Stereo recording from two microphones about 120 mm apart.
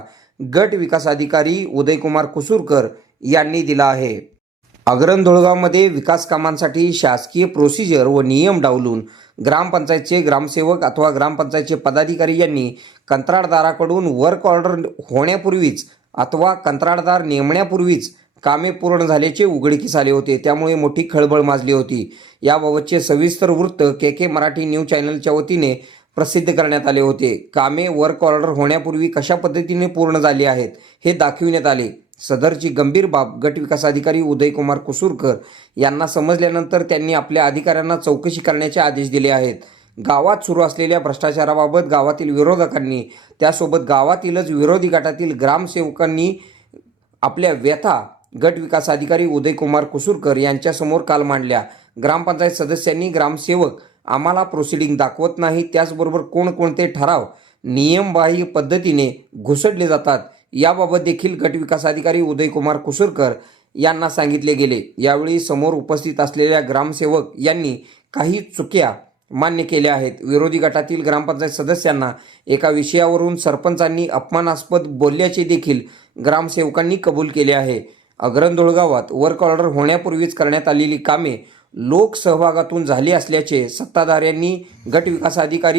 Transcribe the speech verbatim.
गट विकास अधिकारी उदयकुमार कुसूरकर यांनी दिला आहे। अग्रण धुळगावमध्ये विकास कामांसाठी शासकीय प्रोसिजर व नियम डावलून ग्रामपंचायतचे ग्रामसेवक अथवा ग्रामपंचायतचे पदाधिकारी यांनी कंत्राटदाराकडून वर्क ऑर्डर होण्यापूर्वीच अथवा कंत्राटदार नेमण्यापूर्वीच कामे पूर्ण झाल्याचे उघडकीस आले होते। त्यामुळे मोठी खळबळ माजली होती। याबाबतचे सविस्तर वृत्त के के मराठी न्यूज चॅनलच्या वतीने प्रसिद्ध करण्यात आले होते। कामे वर्क ऑर्डर होण्यापूर्वी कशा पद्धतीने पूर्ण झाली आहेत हे दाखविण्यात आले। सदरची गंभीर बाब गट विकास अधिकारी उदयकुमार कुसूरकर यांना समजल्यानंतर त्यांनी आपल्या अधिकाऱ्यांना चौकशी करण्याचे आदेश दिले आहेत। गावात सुरू असलेल्या भ्रष्टाचाराबाबत गावातील विरोधकांनी त्यासोबत गावातीलच विरोधी गटातील ग्रामसेवकांनी आपल्या व्यथा गट विकास अधिकारी उदयकुमार कुसूरकर यांच्यासमोर काल मांडल्या। ग्रामपंचायत सदस्यांनी ग्रामसेवक आम्हाला प्रोसिडिंग दाखवत नाही, त्याचबरोबर कोणकोणते ठराव नियमबाह्य पद्धतीने घुसडले जातात याबाबत देखील गट विकास अधिकारी उदयकुमार कुसूरकर यांना सांगितले गेले। यावेळी समोर उपस्थित असलेल्या ग्रामसेवक यांनी काही चुक्या मान्य केल्या आहेत। विरोधी गटातील ग्रामपंचायत सदस्यांना एका विषयावरून सरपंचांनी अपमानास्पद बोलल्याचे देखील ग्रामसेवकांनी कबूल केले आहे। अग्रण धुळगावात वर्क ऑर्डर होण्यापूर्वीच करण्यात आलेली कामे लोकसहभागातून झाली असल्याचे सत्ताधाऱ्यांनी गट विकास अधिकारी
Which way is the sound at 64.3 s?
45° right (ahead or behind).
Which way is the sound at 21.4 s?
40° right (ahead or behind).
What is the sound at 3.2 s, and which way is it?
A man's voice, 25° right (ahead or behind).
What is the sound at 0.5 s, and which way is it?
A man's voice, 35° right (ahead or behind).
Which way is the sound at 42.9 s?
40° right (ahead or behind).